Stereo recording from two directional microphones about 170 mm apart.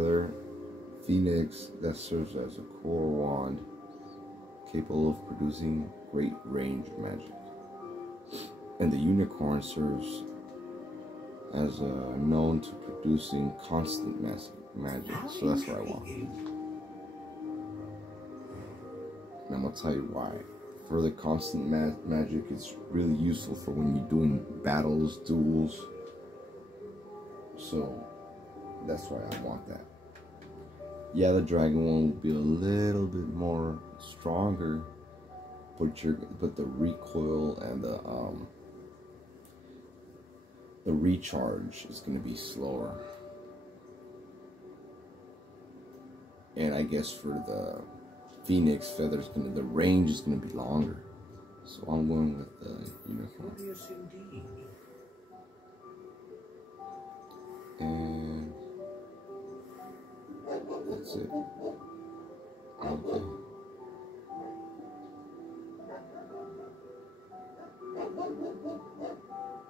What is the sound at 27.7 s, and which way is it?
Speech, 40° right (ahead or behind).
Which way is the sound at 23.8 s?
10° right (ahead or behind).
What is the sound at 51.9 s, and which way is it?
Speech, 30° right (ahead or behind).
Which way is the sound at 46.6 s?
35° right (ahead or behind).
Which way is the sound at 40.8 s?
40° right (ahead or behind).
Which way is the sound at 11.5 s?
35° right (ahead or behind).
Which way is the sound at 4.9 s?
35° right (ahead or behind).